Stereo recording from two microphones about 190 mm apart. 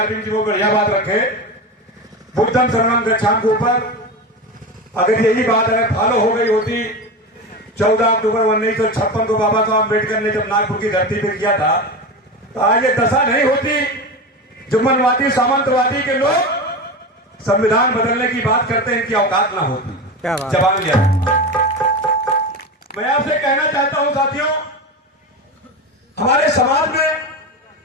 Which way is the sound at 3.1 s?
45° left (ahead or behind).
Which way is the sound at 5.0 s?
50° left (ahead or behind).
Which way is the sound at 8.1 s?
50° left (ahead or behind).